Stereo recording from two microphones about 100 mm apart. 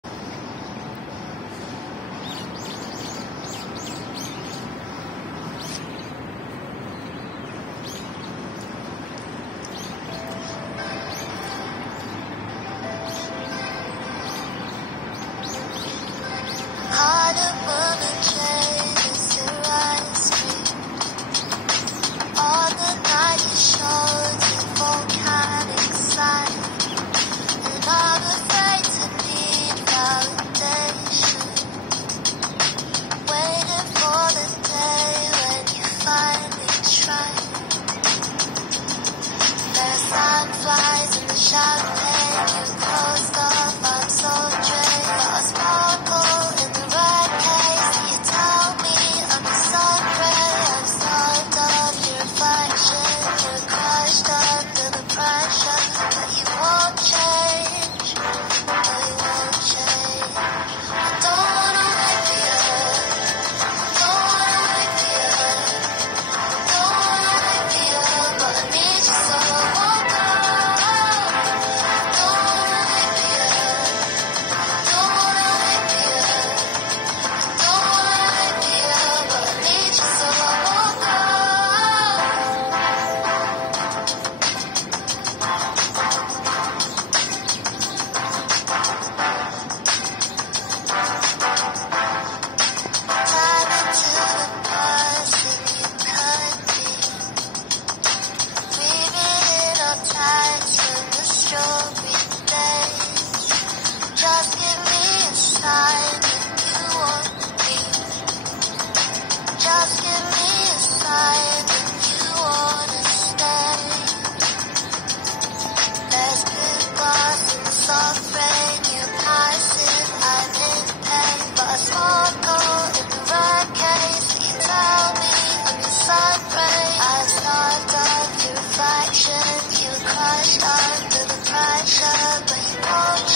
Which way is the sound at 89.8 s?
55° right (ahead or behind).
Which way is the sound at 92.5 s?
55° right (ahead or behind).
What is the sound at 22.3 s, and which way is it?
Music, 55° right (ahead or behind).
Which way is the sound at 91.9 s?
35° right (ahead or behind).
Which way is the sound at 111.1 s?
50° right (ahead or behind).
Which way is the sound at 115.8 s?
55° right (ahead or behind).